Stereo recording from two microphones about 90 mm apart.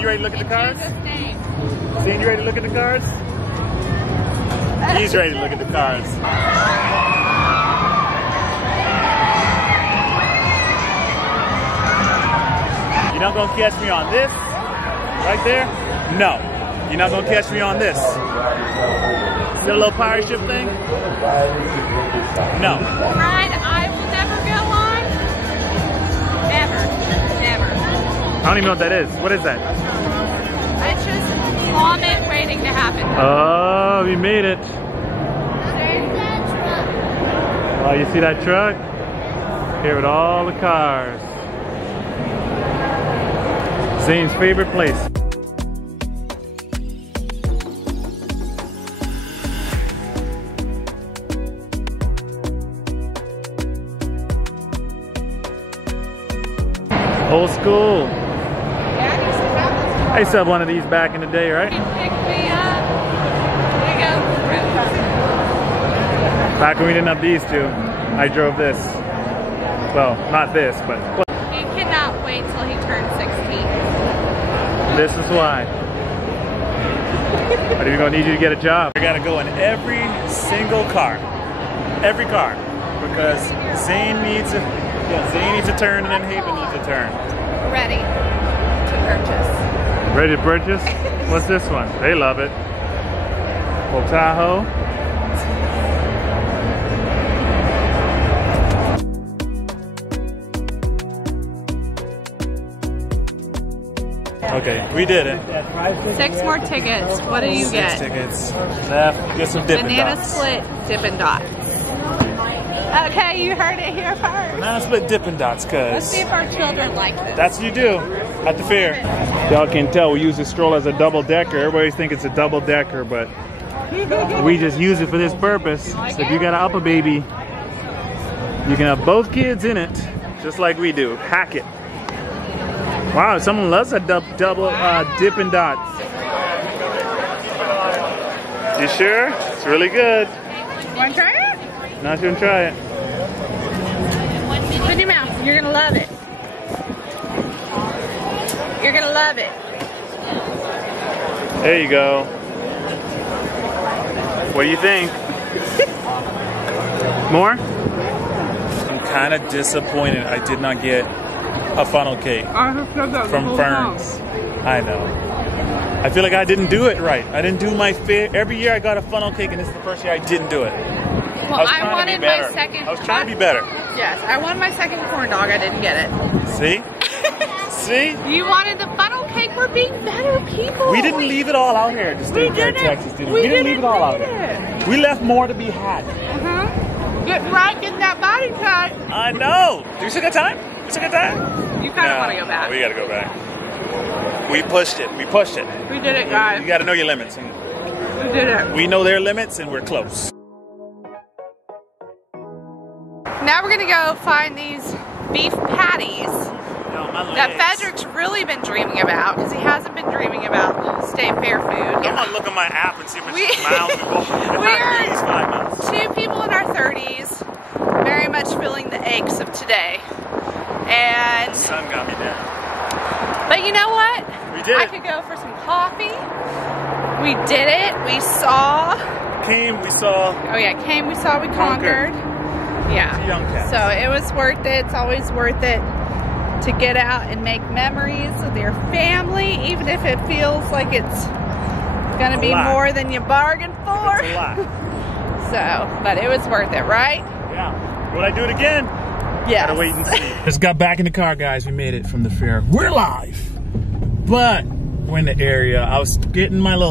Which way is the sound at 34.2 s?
10° right (ahead or behind).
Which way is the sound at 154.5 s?
15° right (ahead or behind).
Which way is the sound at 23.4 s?
15° left (ahead or behind).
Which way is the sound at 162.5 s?
20° right (ahead or behind).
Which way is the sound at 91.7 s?
Centre (ahead or behind).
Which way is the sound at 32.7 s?
15° left (ahead or behind).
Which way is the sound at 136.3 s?
20° right (ahead or behind).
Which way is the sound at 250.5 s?
15° right (ahead or behind).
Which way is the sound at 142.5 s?
Centre (ahead or behind).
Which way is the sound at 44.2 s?
15° left (ahead or behind).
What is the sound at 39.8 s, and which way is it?
Speech, 20° right (ahead or behind).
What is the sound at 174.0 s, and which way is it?
Speech, 20° right (ahead or behind).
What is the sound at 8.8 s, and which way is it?
Music, 20° right (ahead or behind).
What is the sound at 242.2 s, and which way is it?
Speech, 15° left (ahead or behind).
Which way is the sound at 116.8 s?
15° right (ahead or behind).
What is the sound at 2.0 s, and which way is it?
Speech, 25° left (ahead or behind).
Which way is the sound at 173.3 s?
5° left (ahead or behind).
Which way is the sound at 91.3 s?
15° right (ahead or behind).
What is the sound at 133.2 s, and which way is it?
Speech, 5° right (ahead or behind).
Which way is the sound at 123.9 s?
15° left (ahead or behind).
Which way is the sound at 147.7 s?
20° left (ahead or behind).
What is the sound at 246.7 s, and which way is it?
Speech, 10° left (ahead or behind).